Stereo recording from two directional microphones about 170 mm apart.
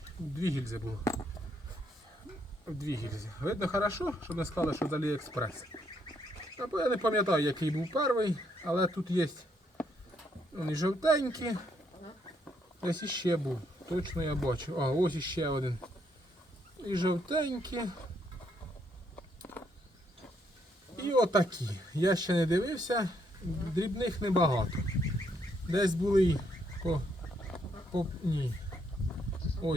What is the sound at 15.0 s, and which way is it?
Speech, 25° right (ahead or behind).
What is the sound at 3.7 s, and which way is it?
Speech, 15° left (ahead or behind).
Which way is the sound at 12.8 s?
25° right (ahead or behind).